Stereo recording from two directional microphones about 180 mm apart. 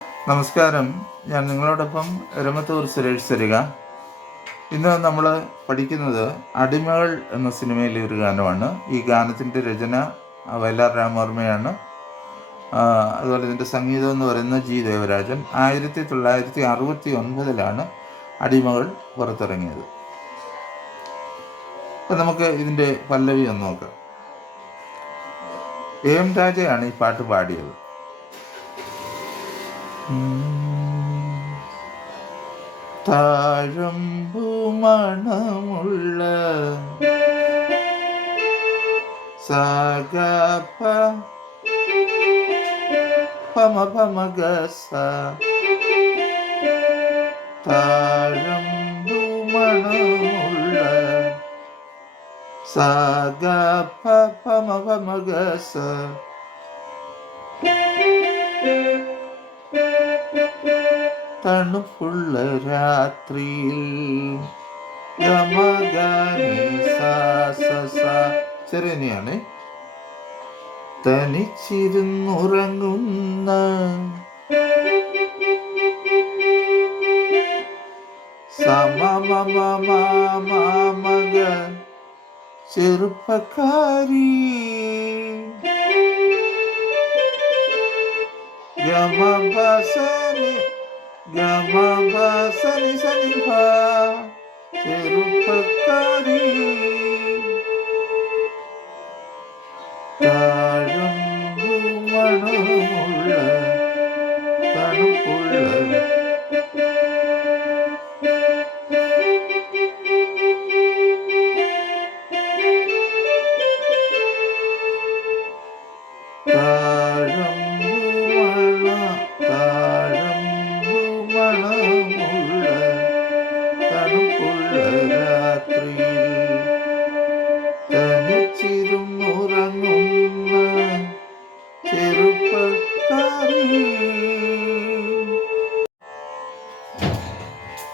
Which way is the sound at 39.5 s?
25° left (ahead or behind).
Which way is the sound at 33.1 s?
20° left (ahead or behind).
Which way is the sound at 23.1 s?
25° left (ahead or behind).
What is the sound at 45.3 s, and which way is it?
Organ, 40° right (ahead or behind).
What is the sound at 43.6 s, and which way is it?
Carnatic music, 20° left (ahead or behind).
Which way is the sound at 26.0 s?
20° left (ahead or behind).